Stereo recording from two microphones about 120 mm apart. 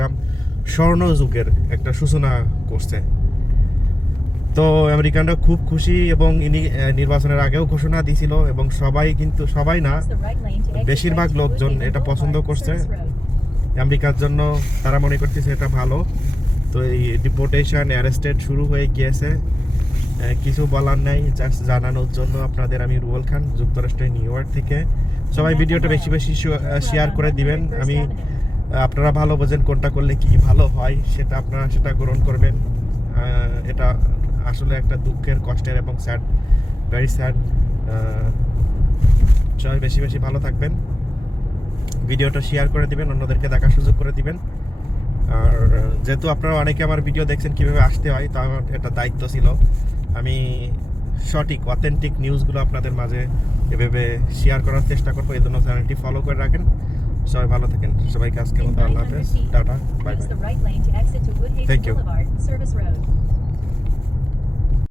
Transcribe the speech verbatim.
স্বর্ণযুগের একটা সূচনা করছে। তো আমেরিকানরা খুব খুশি এবং ইনি নির্বাচনের আগেও ঘোষণা দিয়েছিল এবং সবাই কিন্তু সবাই না বেশিরভাগ লোকজন এটা পছন্দ করছে। আমেরিকার জন্য তারা মনে করতেছে এটা ভালো। তো এই ডিপোর্টেশন অ্যারেস্টেড শুরু হয়ে গিয়েছে, কিছু বলার নাই, জাস্ট জানানোর জন্য আপনাদের। আমি রুবেল খান, যুক্তরাষ্ট্রের নিউ ইয়র্ক থেকে। সবাই ভিডিওটা বেশি বেশি শেয়ার করে দিবেন। আমি আপনারা ভালো বোঝেন কোনটা করলে কি ভালো হয়, সেটা আপনারা সেটা গ্রহণ করবেন। এটা আসলে একটা দুঃখের, কষ্টের এবং স্যাড, ভেরি স্যাড। সবাই বেশি বেশি ভালো থাকবেন, ভিডিওটা শেয়ার করে দিবেন, অন্যদেরকে দেখার সুযোগ করে দিবেন। আর যেহেতু আপনারা অনেকে আমার ভিডিও দেখছেন কীভাবে আসতে হয়, তো আমার একটা দায়িত্ব ছিল আমি সঠিক অথেন্টিক নিউজগুলো আপনাদের মাঝে এভাবে শেয়ার করার চেষ্টা করবো। এই জন্য চ্যানেলটি ফলো করে রাখেন। সবাই ভালো থাকেন, সবাইকে আজকে মতো আল্লাহ হাফেজ, tata, bye bye, thank you.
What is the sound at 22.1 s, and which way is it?
Speech, 30° left (ahead or behind).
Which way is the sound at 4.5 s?
25° left (ahead or behind).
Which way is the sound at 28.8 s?
30° left (ahead or behind).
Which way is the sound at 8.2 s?
25° left (ahead or behind).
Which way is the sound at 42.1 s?
30° left (ahead or behind).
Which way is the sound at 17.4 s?
35° left (ahead or behind).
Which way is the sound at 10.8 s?
30° left (ahead or behind).